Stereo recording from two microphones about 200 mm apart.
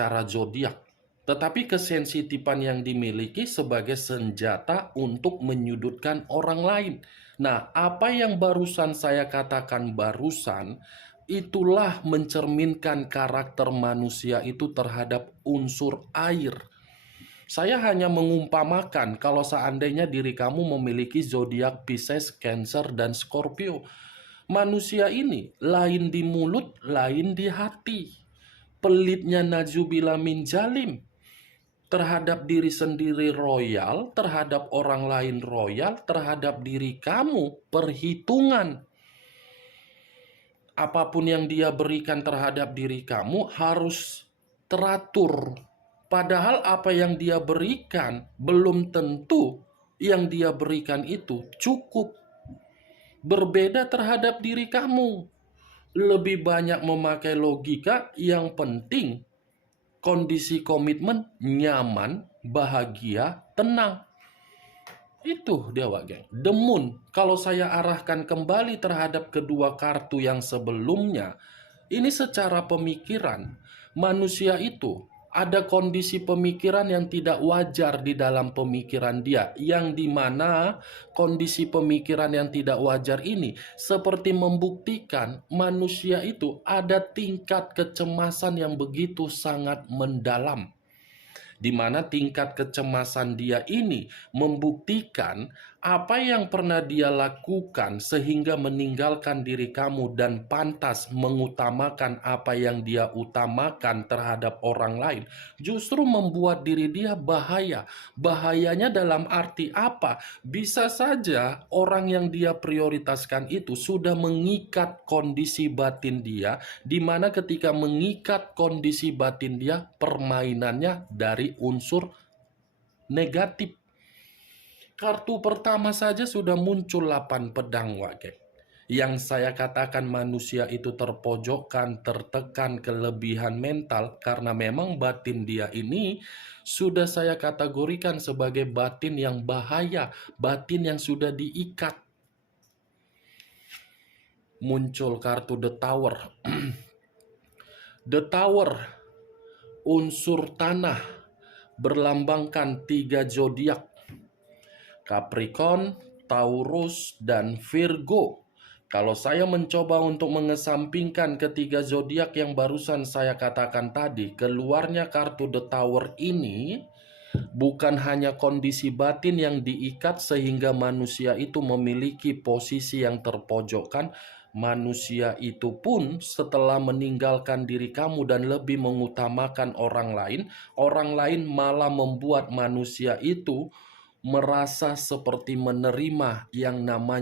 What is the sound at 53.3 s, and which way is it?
Speech, 50° right (ahead or behind).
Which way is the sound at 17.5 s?
45° right (ahead or behind).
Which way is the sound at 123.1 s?
50° right (ahead or behind).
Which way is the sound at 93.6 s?
50° right (ahead or behind).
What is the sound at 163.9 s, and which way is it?
Speech, 50° right (ahead or behind).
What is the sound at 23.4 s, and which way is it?
Speech, 50° right (ahead or behind).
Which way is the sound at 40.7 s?
50° right (ahead or behind).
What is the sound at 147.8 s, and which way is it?
Speech, 50° right (ahead or behind).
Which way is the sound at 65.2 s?
50° right (ahead or behind).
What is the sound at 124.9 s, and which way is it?
Speech, 40° right (ahead or behind).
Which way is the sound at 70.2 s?
50° right (ahead or behind).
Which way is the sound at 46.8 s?
50° right (ahead or behind).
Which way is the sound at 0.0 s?
45° right (ahead or behind).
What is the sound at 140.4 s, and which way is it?
Speech, 50° right (ahead or behind).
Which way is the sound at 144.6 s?
60° right (ahead or behind).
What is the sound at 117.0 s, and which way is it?
Speech, 50° right (ahead or behind).